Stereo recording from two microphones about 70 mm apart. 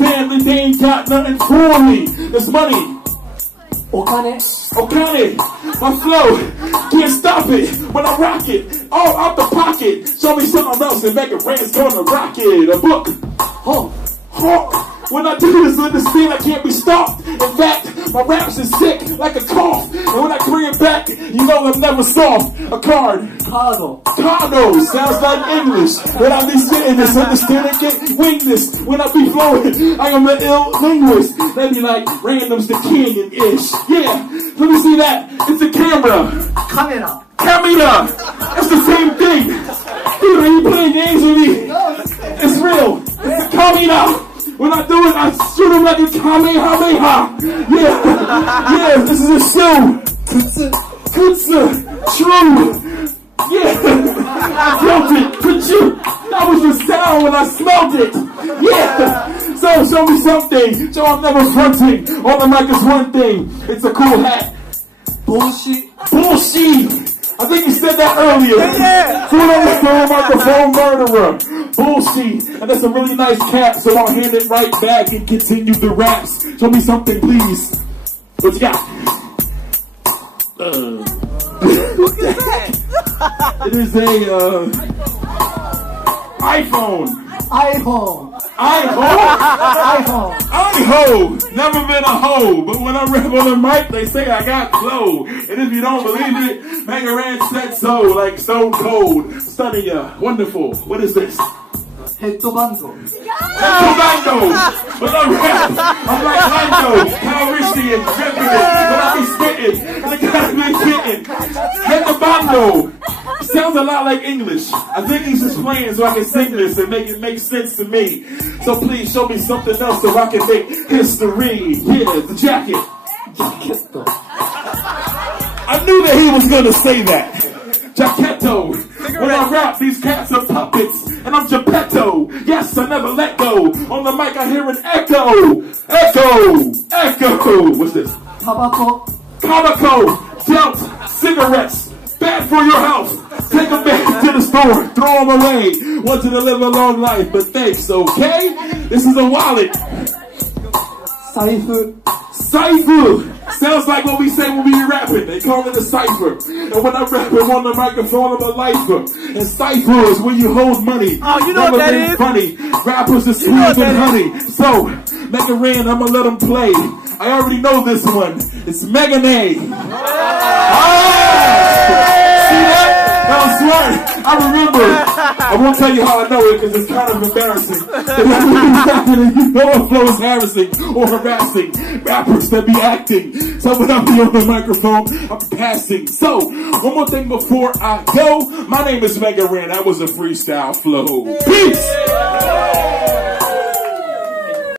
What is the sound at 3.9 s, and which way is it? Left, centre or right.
Music, left.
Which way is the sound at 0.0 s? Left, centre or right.
Left.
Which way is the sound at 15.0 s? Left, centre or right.
Left.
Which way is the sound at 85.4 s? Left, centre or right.
Left.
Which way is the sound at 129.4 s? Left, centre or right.
Left.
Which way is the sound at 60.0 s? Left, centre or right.
Left.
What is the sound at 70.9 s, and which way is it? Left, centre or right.
Speech, left.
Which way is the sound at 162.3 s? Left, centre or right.
Left.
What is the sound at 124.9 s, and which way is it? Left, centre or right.
Music, right.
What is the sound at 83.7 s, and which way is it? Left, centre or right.
Speech, left.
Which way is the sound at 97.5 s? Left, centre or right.
Left.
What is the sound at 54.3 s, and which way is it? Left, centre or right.
Speech, centre.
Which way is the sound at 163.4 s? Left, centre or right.
Right.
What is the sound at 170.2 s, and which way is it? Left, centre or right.
Music, right.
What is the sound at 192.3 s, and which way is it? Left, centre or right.
Speech, right.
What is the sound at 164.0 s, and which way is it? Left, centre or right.
Speech, left.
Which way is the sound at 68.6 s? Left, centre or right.
Right.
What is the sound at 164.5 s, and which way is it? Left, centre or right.
Music, left.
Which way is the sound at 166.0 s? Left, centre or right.
Left.